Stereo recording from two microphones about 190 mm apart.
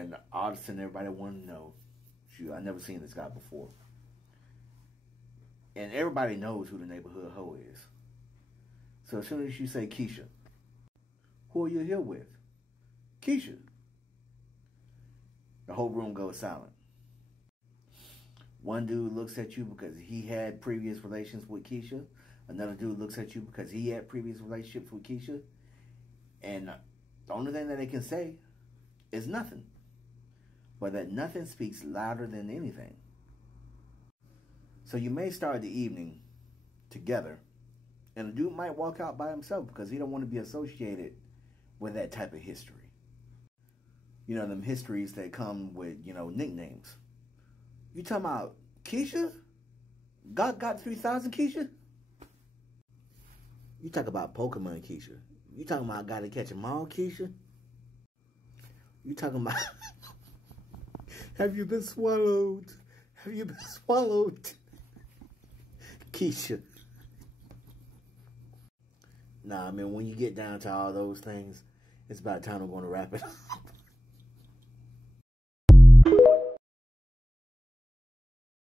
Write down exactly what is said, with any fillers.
And the oddest thing everybody wanted to know, shoot, I never seen this guy before. And everybody knows who the neighborhood hoe is. So as soon as you say Keisha, who are you here with? Keisha. The whole room goes silent. One dude looks at you because he had previous relations with Keisha. Another dude looks at you because he had previous relationships with Keisha. And the only thing that they can say is nothing. But that nothing speaks louder than anything. So you may start the evening together. And a dude might walk out by himself because he don't want to be associated with that type of history. You know, them histories that come with, you know, nicknames. You talking about Keisha? God got three thousand Keisha? You talk about Pokemon Keisha. You talking about Gotta Catch 'Em All Keisha? You talking about... Have you been swallowed? Have you been swallowed? Keisha. Nah, I mean, when you get down to all those things, it's about time I'm going to wrap it up.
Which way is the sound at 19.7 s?
5° right (ahead or behind).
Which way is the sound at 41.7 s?
Centre (ahead or behind).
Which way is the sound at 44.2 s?
5° left (ahead or behind).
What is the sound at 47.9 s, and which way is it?
Speech, centre (ahead or behind).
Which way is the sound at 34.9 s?
Centre (ahead or behind).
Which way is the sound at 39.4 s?
Centre (ahead or behind).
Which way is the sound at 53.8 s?
20° left (ahead or behind).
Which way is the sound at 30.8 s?
Centre (ahead or behind).